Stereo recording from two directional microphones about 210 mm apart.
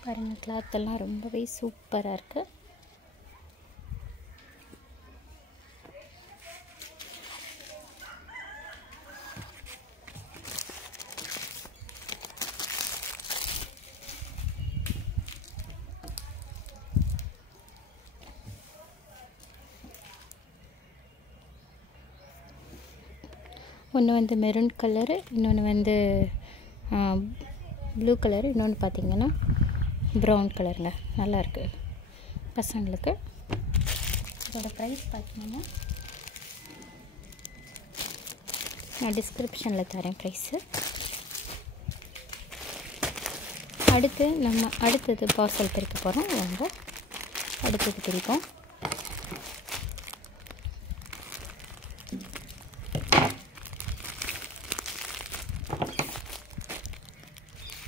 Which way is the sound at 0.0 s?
20° left (ahead or behind).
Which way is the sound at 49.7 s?
Centre (ahead or behind).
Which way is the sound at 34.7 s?
35° left (ahead or behind).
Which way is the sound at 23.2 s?
25° left (ahead or behind).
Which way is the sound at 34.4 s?
25° left (ahead or behind).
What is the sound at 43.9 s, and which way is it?
Speech, 30° left (ahead or behind).